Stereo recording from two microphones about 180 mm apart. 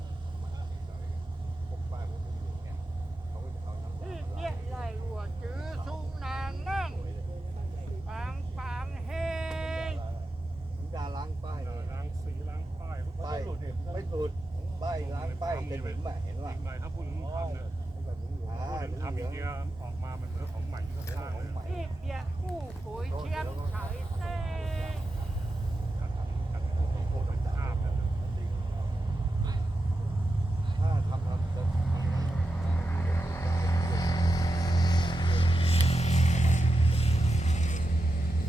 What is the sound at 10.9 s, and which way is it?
Vehicle, 25° right (ahead or behind).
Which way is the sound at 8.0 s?
Centre (ahead or behind).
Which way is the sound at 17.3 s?
15° right (ahead or behind).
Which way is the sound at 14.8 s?
20° right (ahead or behind).